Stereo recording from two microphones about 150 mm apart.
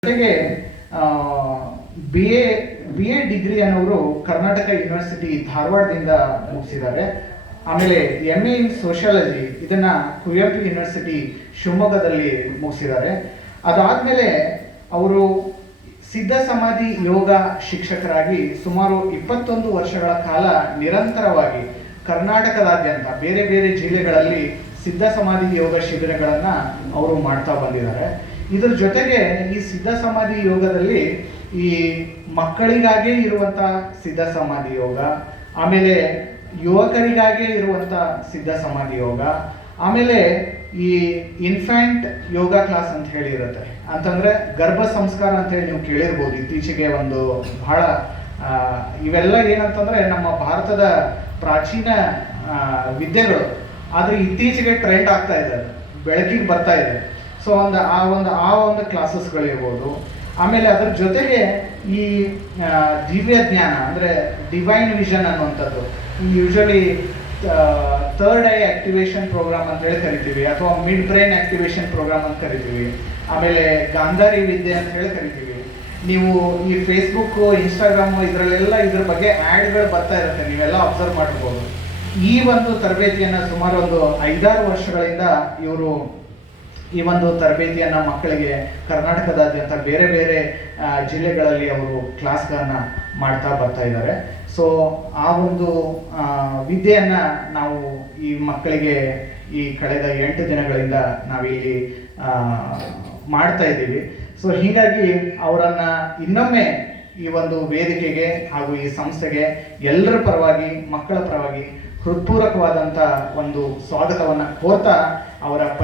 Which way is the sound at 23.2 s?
40° left (ahead or behind).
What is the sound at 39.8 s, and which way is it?
A man's voice, 40° left (ahead or behind).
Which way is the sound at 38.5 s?
40° left (ahead or behind).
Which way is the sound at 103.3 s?
40° left (ahead or behind).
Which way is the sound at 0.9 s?
40° left (ahead or behind).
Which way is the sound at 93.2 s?
40° left (ahead or behind).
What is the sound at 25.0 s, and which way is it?
A man's voice, 40° left (ahead or behind).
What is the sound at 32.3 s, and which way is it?
A man's voice, 40° left (ahead or behind).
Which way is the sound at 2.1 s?
40° left (ahead or behind).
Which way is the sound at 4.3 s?
40° left (ahead or behind).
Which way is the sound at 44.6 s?
40° left (ahead or behind).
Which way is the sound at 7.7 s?
40° left (ahead or behind).